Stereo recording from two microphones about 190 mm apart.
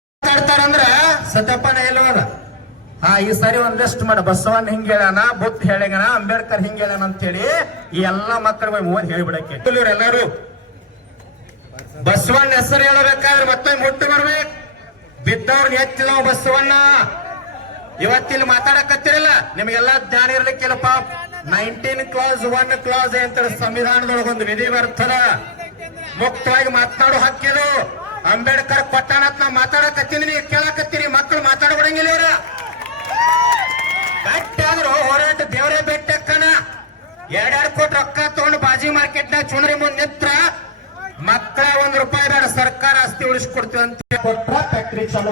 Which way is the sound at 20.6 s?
25° right (ahead or behind).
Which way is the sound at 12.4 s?
35° right (ahead or behind).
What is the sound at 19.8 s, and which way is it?
A man's voice, 35° right (ahead or behind).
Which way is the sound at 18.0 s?
65° right (ahead or behind).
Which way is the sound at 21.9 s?
35° right (ahead or behind).